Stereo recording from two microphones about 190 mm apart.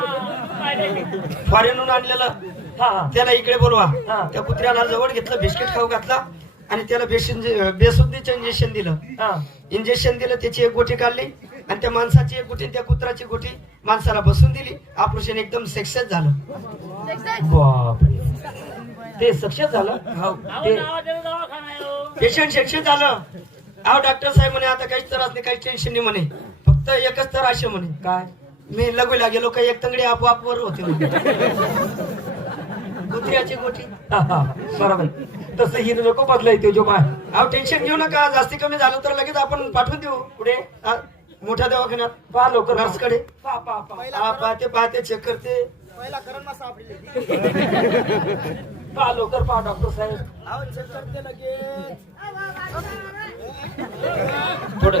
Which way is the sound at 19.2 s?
45° left (ahead or behind).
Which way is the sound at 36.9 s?
45° left (ahead or behind).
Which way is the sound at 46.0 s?
10° right (ahead or behind).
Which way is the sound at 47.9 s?
50° left (ahead or behind).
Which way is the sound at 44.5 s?
45° left (ahead or behind).